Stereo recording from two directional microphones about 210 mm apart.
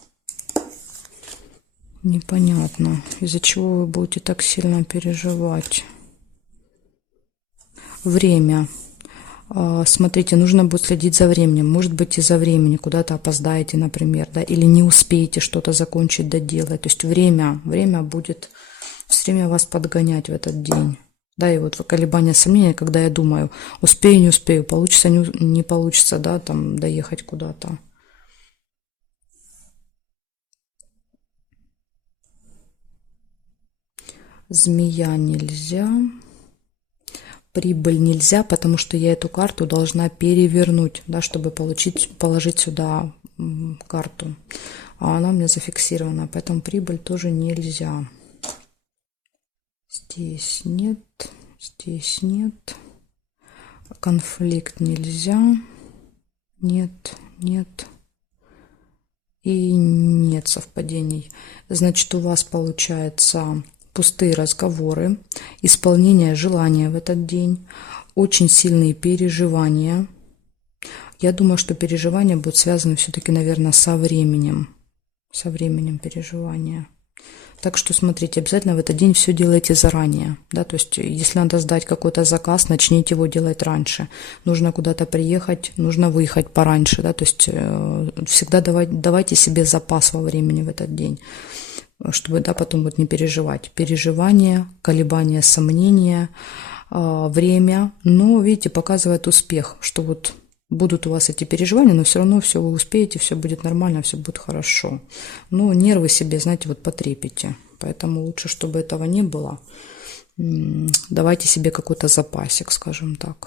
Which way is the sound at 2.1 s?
50° left (ahead or behind).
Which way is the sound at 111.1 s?
50° left (ahead or behind).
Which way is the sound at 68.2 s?
50° left (ahead or behind).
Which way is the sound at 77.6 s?
50° left (ahead or behind).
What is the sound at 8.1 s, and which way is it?
Speech, 50° left (ahead or behind).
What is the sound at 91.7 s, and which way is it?
Speech, 50° left (ahead or behind).